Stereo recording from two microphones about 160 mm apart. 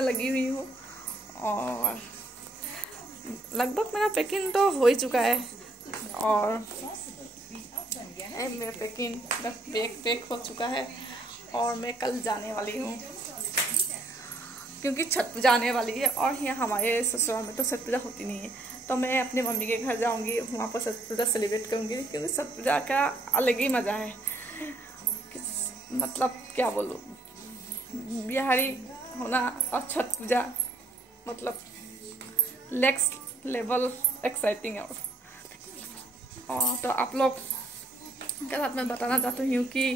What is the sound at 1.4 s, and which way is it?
Speech, 15° left (ahead or behind).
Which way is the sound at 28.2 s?
15° left (ahead or behind).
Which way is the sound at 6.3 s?
15° left (ahead or behind).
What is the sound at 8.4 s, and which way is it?
Speech, 20° left (ahead or behind).